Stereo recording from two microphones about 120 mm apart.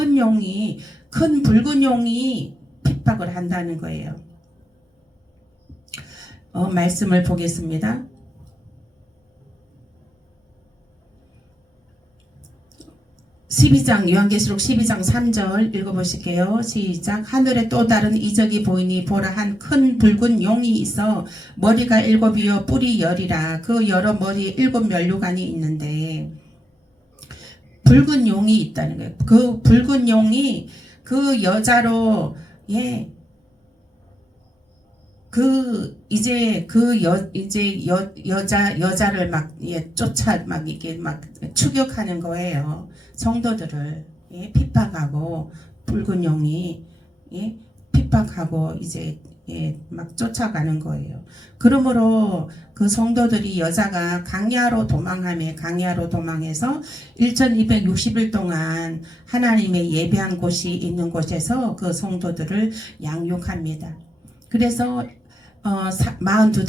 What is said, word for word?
큰 용이, 큰 붉은 용이 핍박을 한다는 거예요. 어, 말씀을 보겠습니다. 십이 장, 요한계시록 십이 장 삼 절 읽어보실게요. 시작. 하늘에 또 다른 이적이 보이니 보라, 한 큰 붉은 용이 있어 머리가 일곱이요 뿔이 열이라. 그 여러 머리에 일곱 면류관이 있는데, 붉은 용이 있다는 거예요. 그 붉은 용이 그 여자로, 예, 그 이제 그 여 이제 여 여자 여자를 막 예, 쫓아 막 이게 막 추격하는 거예요. 성도들을 예, 핍박하고, 붉은 용이 예, 핍박하고 이제 예, 막 쫓아가는 거예요. 그러므로 그 성도들이, 여자가 강야로 도망하며 강야로 도망해서 천이백육십 일 동안 하나님의 예배한 곳이 있는 곳에서 그 성도들을 양육합니다. 그래서 어, 사십이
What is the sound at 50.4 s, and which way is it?
Speech, 30° right (ahead or behind).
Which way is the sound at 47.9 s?
30° right (ahead or behind).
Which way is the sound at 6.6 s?
35° right (ahead or behind).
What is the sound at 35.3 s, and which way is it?
A woman's voice, 30° right (ahead or behind).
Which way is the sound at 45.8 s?
30° right (ahead or behind).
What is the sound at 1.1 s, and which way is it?
Speech, 30° right (ahead or behind).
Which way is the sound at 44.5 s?
30° right (ahead or behind).